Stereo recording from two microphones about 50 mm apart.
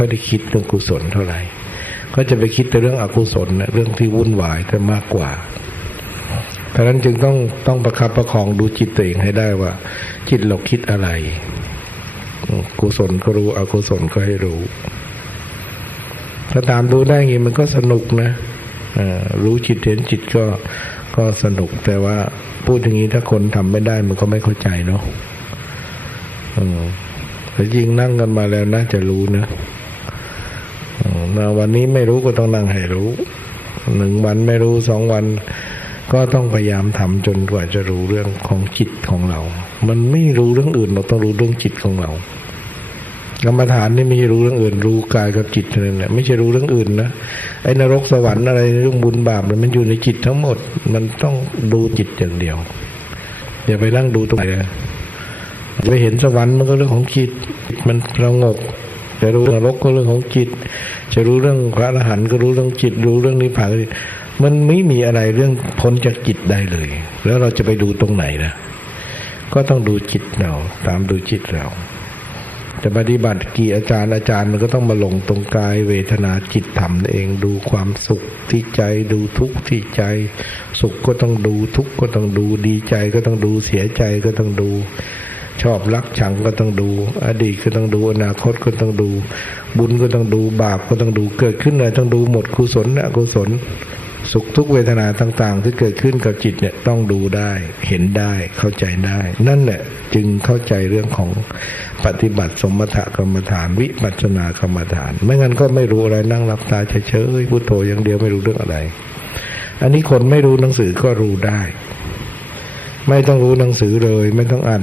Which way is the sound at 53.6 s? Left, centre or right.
Left.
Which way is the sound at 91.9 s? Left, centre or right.
Left.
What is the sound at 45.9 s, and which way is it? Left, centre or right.
A man's voice, left.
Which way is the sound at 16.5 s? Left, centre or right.
Left.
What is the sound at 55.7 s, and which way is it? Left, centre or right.
A man's voice, left.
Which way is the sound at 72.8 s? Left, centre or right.
Left.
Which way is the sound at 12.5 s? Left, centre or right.
Left.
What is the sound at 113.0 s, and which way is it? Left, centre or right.
A man's voice, left.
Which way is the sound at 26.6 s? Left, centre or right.
Left.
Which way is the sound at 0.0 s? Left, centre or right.
Left.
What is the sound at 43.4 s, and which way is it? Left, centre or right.
A man's voice, left.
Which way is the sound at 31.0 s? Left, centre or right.
Left.